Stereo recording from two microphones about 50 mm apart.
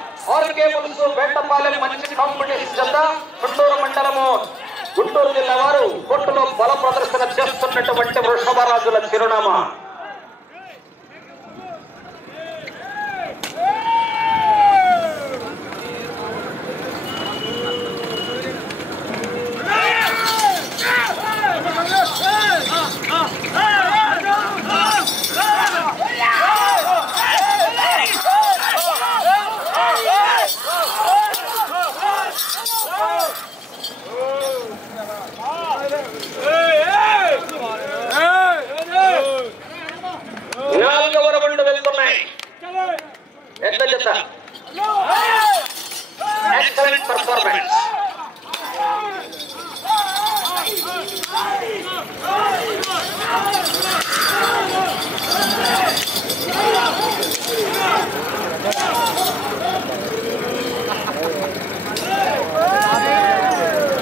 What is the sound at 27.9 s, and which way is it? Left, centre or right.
Run, centre.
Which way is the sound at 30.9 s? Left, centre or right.
Centre.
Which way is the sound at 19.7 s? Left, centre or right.
Centre.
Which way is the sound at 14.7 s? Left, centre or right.
Centre.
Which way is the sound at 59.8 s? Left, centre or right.
Left.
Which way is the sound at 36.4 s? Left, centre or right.
Centre.